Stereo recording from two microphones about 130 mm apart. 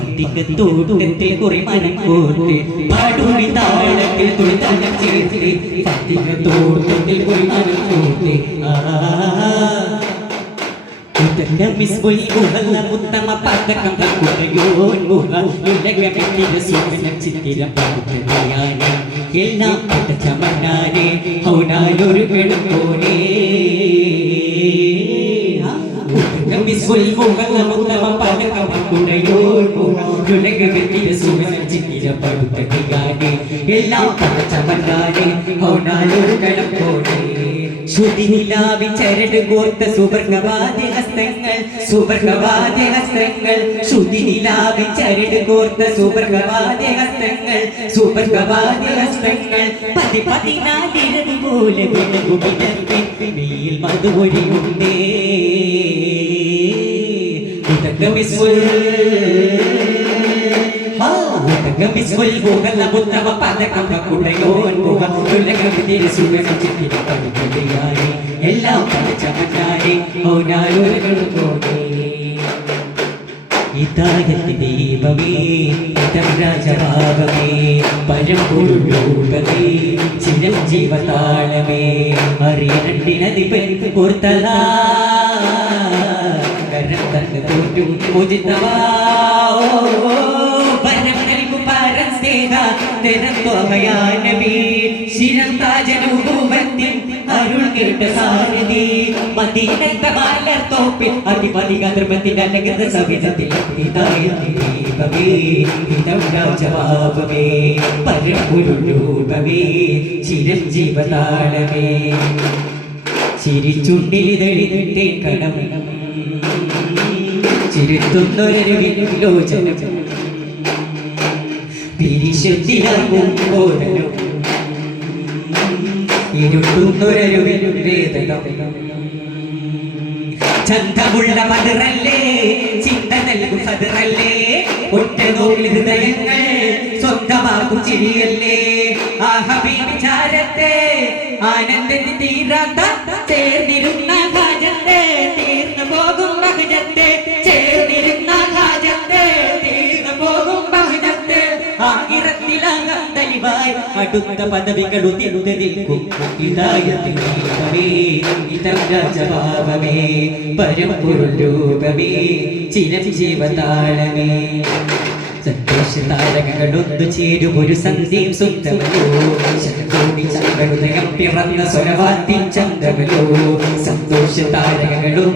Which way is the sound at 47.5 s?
45° right (ahead or behind).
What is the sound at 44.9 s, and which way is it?
Speech, 40° right (ahead or behind).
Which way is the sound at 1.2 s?
40° right (ahead or behind).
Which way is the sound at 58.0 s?
45° right (ahead or behind).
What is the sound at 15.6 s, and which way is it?
Speech, 40° right (ahead or behind).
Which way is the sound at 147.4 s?
45° right (ahead or behind).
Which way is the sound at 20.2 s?
45° right (ahead or behind).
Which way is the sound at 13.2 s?
40° right (ahead or behind).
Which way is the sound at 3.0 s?
45° right (ahead or behind).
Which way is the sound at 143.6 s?
50° right (ahead or behind).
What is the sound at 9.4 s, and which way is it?
Chant, 55° right (ahead or behind).